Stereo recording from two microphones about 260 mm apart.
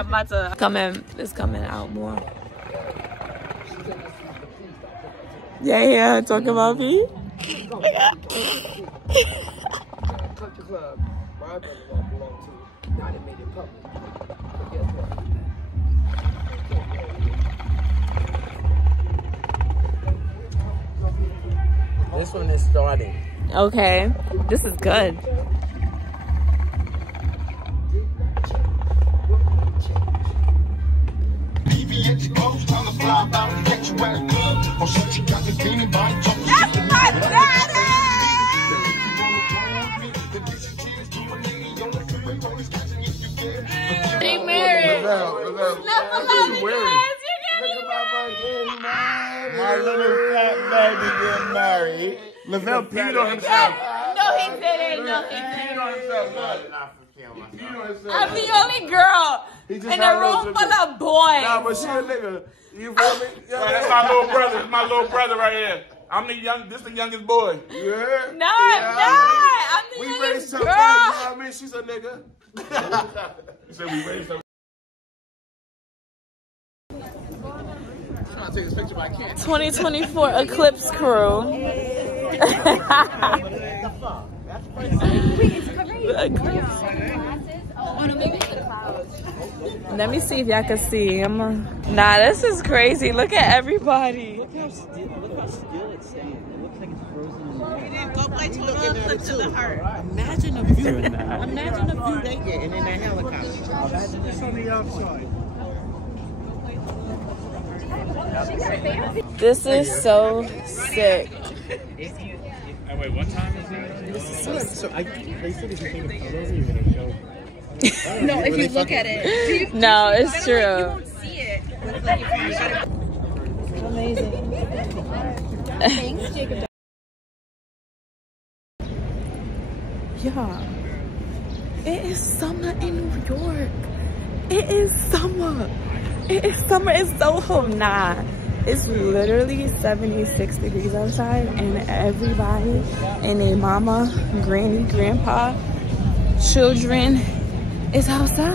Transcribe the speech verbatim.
I'm about to coming. It's coming out more. Yeah, yeah. Talking about me. Country club. My brother don't belong to. Now they made it public. But guess what? This one is starting. Okay, this is good. That's my daddy! They married. My little fat baby getting married. Lavelle peed on himself. No, he didn't. No, he didn't. He peed on himself. I'm the only girl in a room full of boys. Nah, but she a nigga. You feel me? Yeah, that's my little brother. It's my little brother right here. I'm the young. This the youngest boy. Yeah. No, I'm yeah, not. I'm the we youngest girl. Her, you know what I mean? She's a nigga. You said we raised her. I'm trying to take this picture, but I can't. twenty twenty-four Eclipse crew. The Eclipse. Oh, no, maybe it's the clouds. Let me see if y'all can see. I'm a... Nah, this is crazy. Look at everybody. Look how still, look how still it's staying. It looks like it's frozen in the air. You didn't go play to the heart. Imagine a view. Imagine a view they get and in that helicopter. Imagine this on the outside. This is so sick. Oh, wait, what time is it? This is so sick. So I, they said if you take a photo, you're going to show. No, if you look at it. You, no, you, it's true. You won't see it. Amazing. Thanks, Jacob. Yeah. It is summer in New York. It is summer. It is summer in Soho. Nah. It's literally seventy-six degrees outside and everybody and their mama, granny, grandpa, children is outside.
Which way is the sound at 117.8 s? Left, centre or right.
Centre.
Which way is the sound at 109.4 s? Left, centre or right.
Centre.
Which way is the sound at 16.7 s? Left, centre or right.
Centre.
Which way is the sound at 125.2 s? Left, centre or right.
Centre.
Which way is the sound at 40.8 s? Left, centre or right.
Left.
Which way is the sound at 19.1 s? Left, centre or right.
Right.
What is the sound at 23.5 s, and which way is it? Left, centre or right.
Speech, centre.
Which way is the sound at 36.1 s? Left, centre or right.
Left.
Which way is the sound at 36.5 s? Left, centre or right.
Centre.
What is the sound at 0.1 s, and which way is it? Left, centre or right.
Speech, centre.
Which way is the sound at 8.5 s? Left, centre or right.
Right.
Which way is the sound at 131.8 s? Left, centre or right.
Centre.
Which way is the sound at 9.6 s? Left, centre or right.
Right.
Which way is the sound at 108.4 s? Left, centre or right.
Left.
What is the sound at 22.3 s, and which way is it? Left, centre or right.
Speech, right.